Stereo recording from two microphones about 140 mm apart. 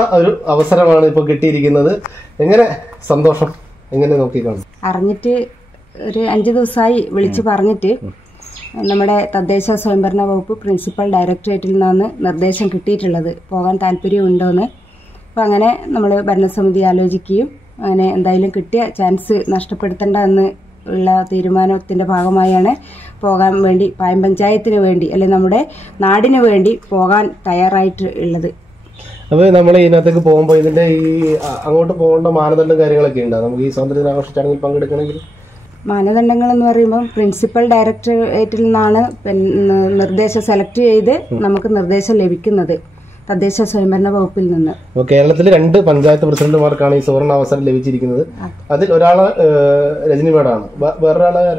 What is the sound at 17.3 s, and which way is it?
Speech, 15° left (ahead or behind).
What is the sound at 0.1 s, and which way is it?
Speech, 10° right (ahead or behind).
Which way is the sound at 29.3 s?
45° right (ahead or behind).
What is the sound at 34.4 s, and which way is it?
Speech, 15° right (ahead or behind).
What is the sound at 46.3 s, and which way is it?
Speech, 10° right (ahead or behind).